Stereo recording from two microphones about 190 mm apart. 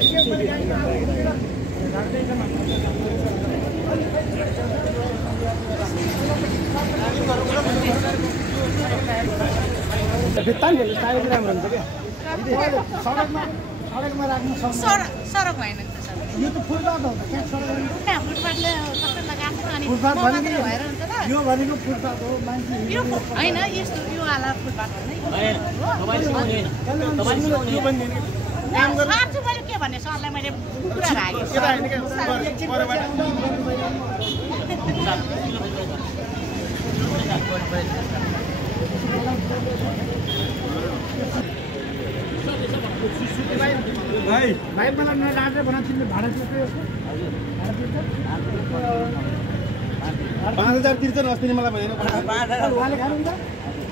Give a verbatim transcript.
सडकमा राख्नु सडक भएन नि त सर यो त फुटपाथ हो त क्या सडक त्यहाँ फुटपाथले सबै लगाएको अनि मात्र भएर हुन्छ त यो भनेको फुटपाथ हो मान्छे यो हैन यस्तो यो आला फुटपाथ हैन तपाईले यो भन्ने काम गर्नु साच्चै मैले के भन्ने सरलाई मैले कुरा राखे के हैन के परबाट भाइ भाइ मलाई न राजा बना तिमीले भाडा तिर्छ यसको पाँच हजार तिर्छ अस्ति नि मलाई भनेन पाँच हजार उहाँले खानुहुन्छ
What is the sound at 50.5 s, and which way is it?
Speech, 30° right (ahead or behind).